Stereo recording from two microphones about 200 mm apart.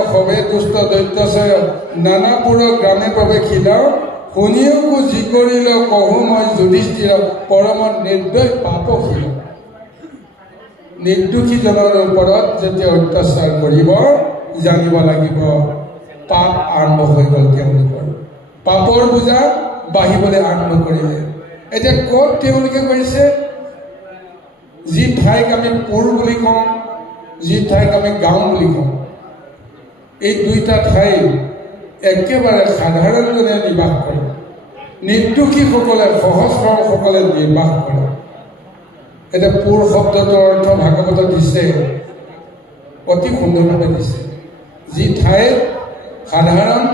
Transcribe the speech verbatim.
সবে দুষ্ট দৈত্যচয় নানাপুৰ গ্ৰামে প্ৰৱেশিলাও শুনিওকো যি কৰিল কহো মই যুধিষ্ঠিৰ পৰম নিৰ্দয় পাপশীল নিৰ্দোষীজনৰ ওপৰত যেতিয়া অত্যাচাৰ কৰিব জানিব লাগিব পাপ আৰম্ভ হৈ গ'ল তেওঁলোকৰ পাপৰ বোজা বাঢ়িবলৈ আৰম্ভ কৰিলে এতিয়া ক'ত তেওঁলোকে কৰিছে যি ঠাইক আমি পুৰ বুলি কওঁ যি ঠাইক আমি গাঁও বুলি কওঁ এই দুইটা ঠাই একেবাৰে সাধাৰণজনে নিবাস কৰে নিৰ্দোষীসকলে সহজ সৰলসকলে নিৰ্বাহ কৰে এতিয়া পুৰ শব্দটোৰ অৰ্থ ভাগৱতত দিছে অতি সুন্দৰভাৱে দিছে যি ঠাইত সাধাৰণ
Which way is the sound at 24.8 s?
45° left (ahead or behind).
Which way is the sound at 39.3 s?
45° left (ahead or behind).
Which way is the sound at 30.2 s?
45° left (ahead or behind).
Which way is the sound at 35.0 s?
45° left (ahead or behind).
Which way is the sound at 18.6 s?
45° left (ahead or behind).